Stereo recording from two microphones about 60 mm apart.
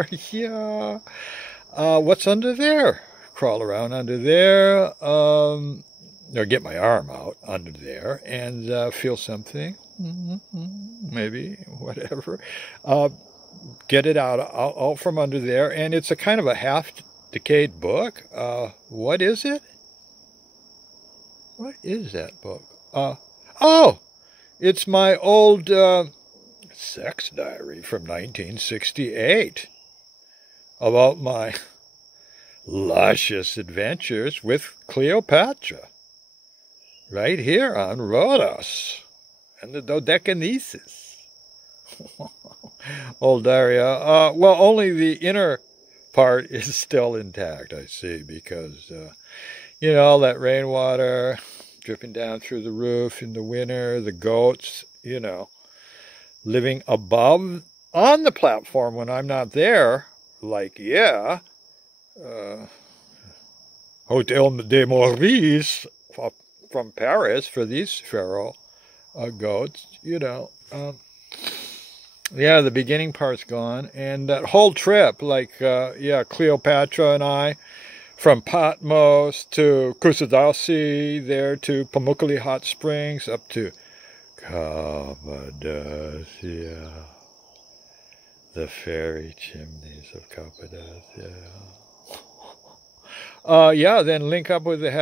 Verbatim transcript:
Yeah. Uh, what's under there? Crawl around under there, um, or get my arm out under there and uh, feel something, mm-hmm. maybe, whatever. Uh, get it out, out, out from under there, and it's a kind of a half-decayed book. Uh, what is it? What is that book? Uh, oh, it's my old uh, sex diary from nineteen sixty-eight about my luscious adventures with Cleopatra, right here on Rhodos and the Dodecanesus. Old Daria. Uh, well, only the inner part is still intact, I see, because, uh, you know, all that rainwater dripping down through the roof in the winter, the goats, you know, living above on the platform when I'm not there, like, yeah, Uh, Hotel de Maurice from Paris for these feral uh, goats, you know. Um, yeah, the beginning part's gone. And that whole trip, like, uh, yeah, Cleopatra and I, from Patmos to Kusadasi, there to Pamukkale Hot Springs, up to Cappadocia, the fairy chimneys of Cappadocia. Uh, yeah, then link up with the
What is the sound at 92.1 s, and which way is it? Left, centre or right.
Cricket, left.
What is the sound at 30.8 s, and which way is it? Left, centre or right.
Speech, centre.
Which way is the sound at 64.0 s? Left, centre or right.
Left.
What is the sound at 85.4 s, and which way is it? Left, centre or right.
Speech, centre.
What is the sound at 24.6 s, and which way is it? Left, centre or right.
Speech, centre.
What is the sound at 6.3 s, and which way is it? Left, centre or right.
Speech, centre.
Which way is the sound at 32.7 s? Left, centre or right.
Left.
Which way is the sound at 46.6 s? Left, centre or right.
Left.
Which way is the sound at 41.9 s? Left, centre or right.
Left.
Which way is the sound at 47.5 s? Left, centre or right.
Centre.